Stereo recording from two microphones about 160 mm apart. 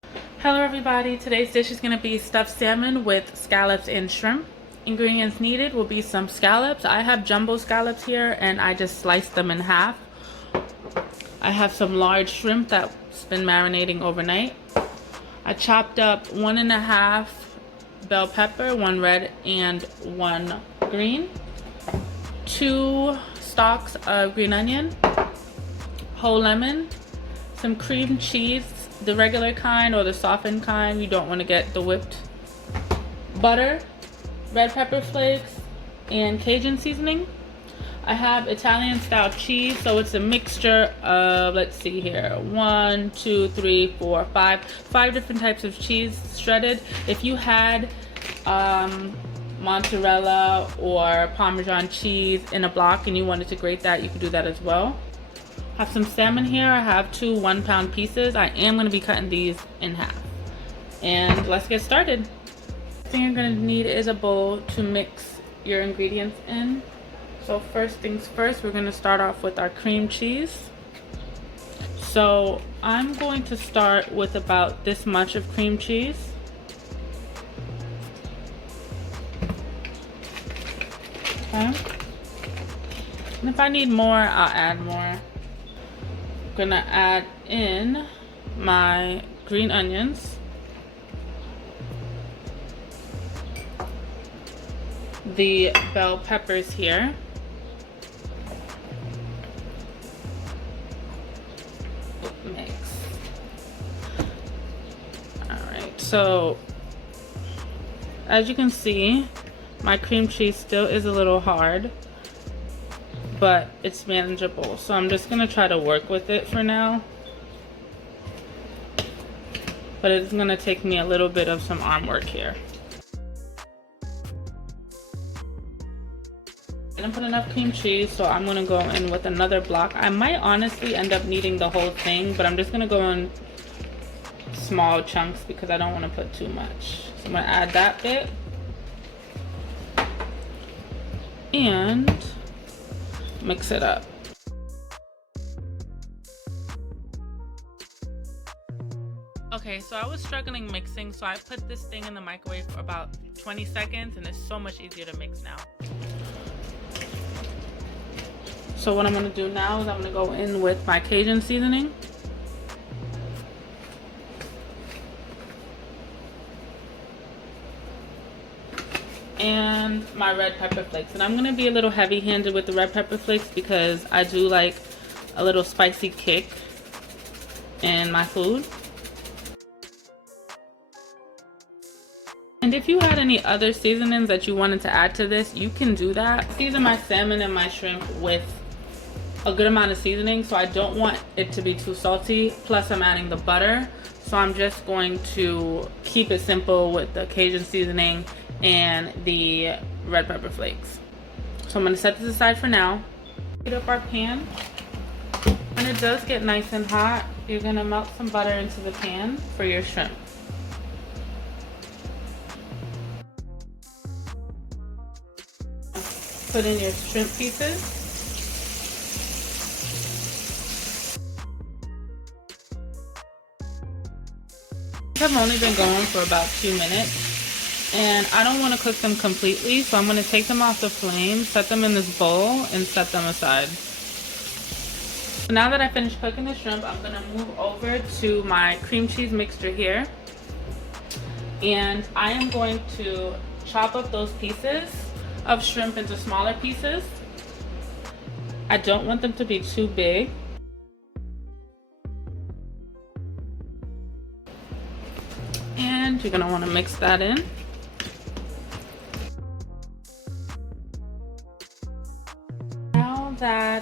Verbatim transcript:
Hello everybody, today's dish is going to be stuffed salmon with scallops and shrimp. Ingredients needed will be some scallops. I have jumbo scallops here and I just sliced them in half. I have some large shrimp that's been marinating overnight. I chopped up one and a half bell pepper, one red and one green. Two stalks of green onion, whole lemon, some cream cheese, the regular kind or the softened kind. You don't want to get the whipped. Butter, red pepper flakes, and Cajun seasoning. I have Italian style cheese, so it's a mixture of, let's see here, one, two, three, four, five, five different types of cheese shredded. If you had um, mozzarella or Parmesan cheese in a block and you wanted to grate that, you could do that as well. I have some salmon here. I have two one pound pieces. I am going to be cutting these in half. And let's get started. The thing you're going to need is a bowl to mix your ingredients in. So first things first, we're going to start off with our cream cheese. So I'm going to start with about this much of cream cheese. Okay. And if I need more, I'll add more. I'm gonna add in my green onions, the bell peppers here, mix. Alright, so as you can see, my cream cheese still is a little hard, but it's manageable. So I'm just gonna try to work with it for now. But it's gonna take me a little bit of some arm work here. I didn't put enough cream cheese, so I'm gonna go in with another block. I might honestly end up needing the whole thing, but I'm just gonna go in small chunks because I don't wanna put too much. So I'm gonna add that bit. And mix it up. Okay, so I was struggling mixing, so I put this thing in the microwave for about twenty seconds, and it's so much easier to mix now. So what I'm gonna do now is I'm gonna go in with my Cajun seasoning. And my red pepper flakes. And I'm gonna be a little heavy-handed with the red pepper flakes because I do like a little spicy kick in my food. And if you had any other seasonings that you wanted to add to this, you can do that. I season my salmon and my shrimp with a good amount of seasoning, so I don't want it to be too salty. Plus I'm adding the butter, so I'm just going to keep it simple with the Cajun seasoning and the red pepper flakes. So I'm going to set this aside for now. Heat up our pan. When it does get nice and hot, you're going to melt some butter into the pan for your shrimp. Put in your shrimp pieces. I've only been going for about two minutes. And I don't want to cook them completely, so I'm going to take them off the flame, set them in this bowl, and set them aside. So now that I finished cooking the shrimp, I'm going to move over to my cream cheese mixture here. And I am going to chop up those pieces of shrimp into smaller pieces. I don't want them to be too big. And you're going to want to mix that in. That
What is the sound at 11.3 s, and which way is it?
Speech, 40° left (ahead or behind).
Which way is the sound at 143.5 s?
35° left (ahead or behind).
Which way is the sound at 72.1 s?
40° left (ahead or behind).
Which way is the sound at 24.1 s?
25° left (ahead or behind).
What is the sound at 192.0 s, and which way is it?
Speech, 25° left (ahead or behind).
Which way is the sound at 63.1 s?
20° left (ahead or behind).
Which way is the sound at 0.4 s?
10° right (ahead or behind).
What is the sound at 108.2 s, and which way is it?
Speech, 40° left (ahead or behind).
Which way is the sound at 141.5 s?
35° left (ahead or behind).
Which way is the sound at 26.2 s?
35° left (ahead or behind).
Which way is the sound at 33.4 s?
35° left (ahead or behind).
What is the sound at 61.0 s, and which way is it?
Speech, 45° left (ahead or behind).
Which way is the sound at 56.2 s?
40° left (ahead or behind).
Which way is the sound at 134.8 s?
50° left (ahead or behind).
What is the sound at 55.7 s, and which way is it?
A woman's voice, 50° left (ahead or behind).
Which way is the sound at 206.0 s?
10° left (ahead or behind).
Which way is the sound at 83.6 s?
35° left (ahead or behind).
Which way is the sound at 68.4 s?
20° left (ahead or behind).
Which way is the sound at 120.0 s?
45° left (ahead or behind).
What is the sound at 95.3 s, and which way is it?
Stir, 60° left (ahead or behind).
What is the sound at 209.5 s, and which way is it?
Speech, 15° left (ahead or behind).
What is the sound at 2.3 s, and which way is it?
A woman's voice, 20° left (ahead or behind).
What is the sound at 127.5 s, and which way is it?
Speech, 35° left (ahead or behind).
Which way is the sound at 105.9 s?
35° left (ahead or behind).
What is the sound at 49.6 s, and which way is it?
Speech, 35° left (ahead or behind).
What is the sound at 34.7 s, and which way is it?
A woman's voice, 35° left (ahead or behind).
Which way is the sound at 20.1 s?
40° left (ahead or behind).